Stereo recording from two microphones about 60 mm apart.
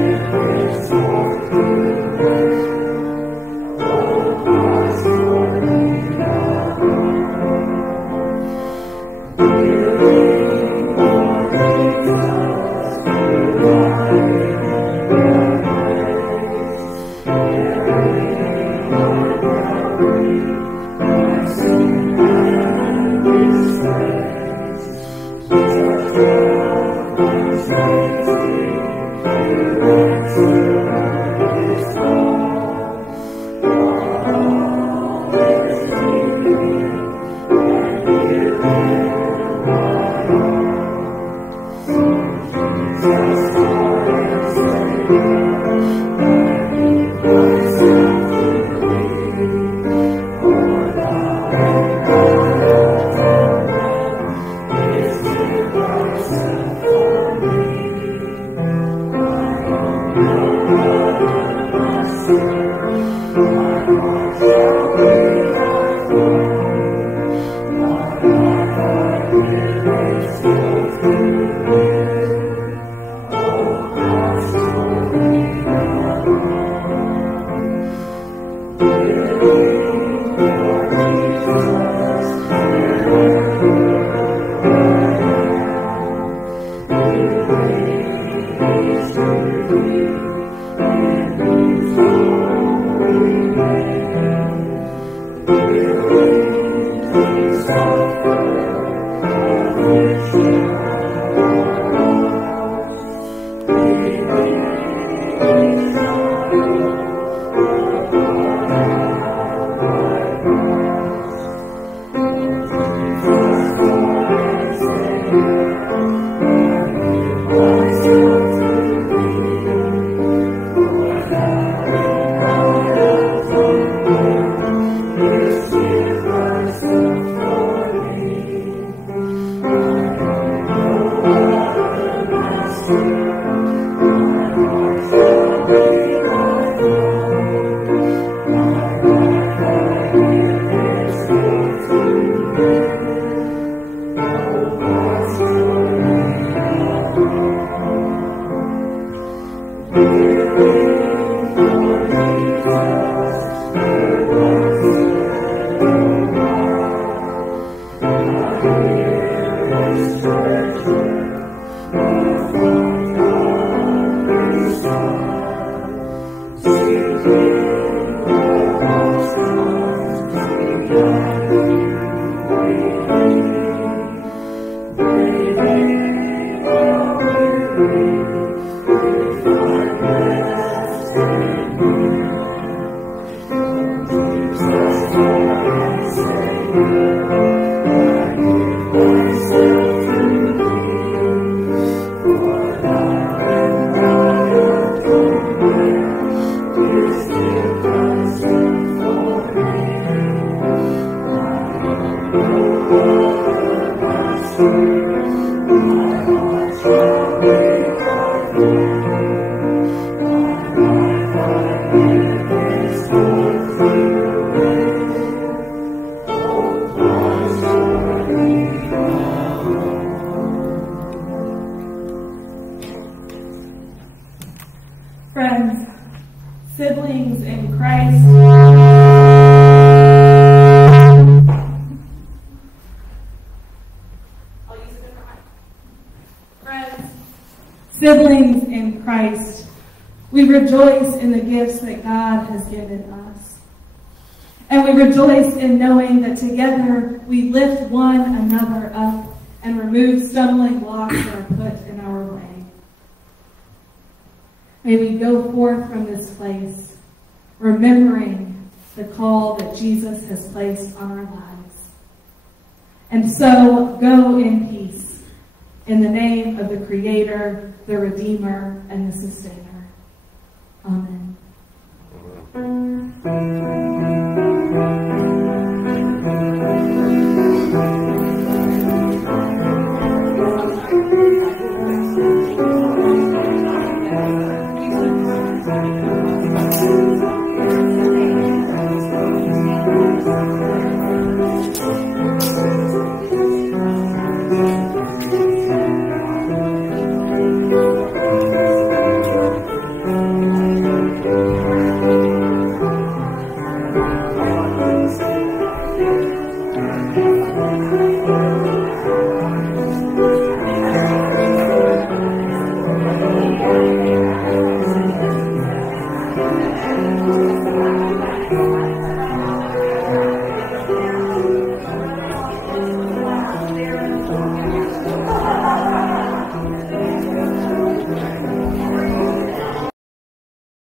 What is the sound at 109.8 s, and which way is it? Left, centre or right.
Music, left.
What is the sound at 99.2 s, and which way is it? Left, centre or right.
Music, left.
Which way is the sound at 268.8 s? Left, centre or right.
Left.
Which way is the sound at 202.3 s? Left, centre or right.
Left.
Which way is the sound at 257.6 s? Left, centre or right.
Left.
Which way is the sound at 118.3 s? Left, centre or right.
Left.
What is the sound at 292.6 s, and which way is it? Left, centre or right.
Music, left.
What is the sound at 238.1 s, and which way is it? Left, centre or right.
A woman's voice, left.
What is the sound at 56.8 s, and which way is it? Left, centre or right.
Music, left.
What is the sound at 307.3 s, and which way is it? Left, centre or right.
Music, left.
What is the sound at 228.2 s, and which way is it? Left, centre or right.
Music, centre.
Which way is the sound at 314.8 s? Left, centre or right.
Left.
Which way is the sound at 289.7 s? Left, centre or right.
Left.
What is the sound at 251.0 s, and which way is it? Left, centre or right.
Speech, centre.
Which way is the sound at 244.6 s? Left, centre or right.
Left.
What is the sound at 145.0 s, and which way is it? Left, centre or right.
Music, left.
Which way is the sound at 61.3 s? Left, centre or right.
Left.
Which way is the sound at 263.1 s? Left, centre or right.
Left.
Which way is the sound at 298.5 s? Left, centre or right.
Left.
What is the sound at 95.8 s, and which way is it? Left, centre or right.
Music, left.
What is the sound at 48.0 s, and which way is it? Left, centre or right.
Music, left.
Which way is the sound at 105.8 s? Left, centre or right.
Left.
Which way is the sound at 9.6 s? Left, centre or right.
Left.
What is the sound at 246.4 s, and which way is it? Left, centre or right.
A woman's voice, left.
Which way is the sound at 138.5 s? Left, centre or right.
Left.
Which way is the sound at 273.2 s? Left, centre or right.
Left.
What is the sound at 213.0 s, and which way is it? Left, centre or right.
Music, left.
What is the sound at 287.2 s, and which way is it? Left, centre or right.
Music, left.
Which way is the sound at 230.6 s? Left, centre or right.
Centre.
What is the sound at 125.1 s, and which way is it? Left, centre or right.
Music, left.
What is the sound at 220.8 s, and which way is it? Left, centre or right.
Music, left.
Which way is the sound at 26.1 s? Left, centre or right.
Left.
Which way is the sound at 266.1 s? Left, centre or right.
Left.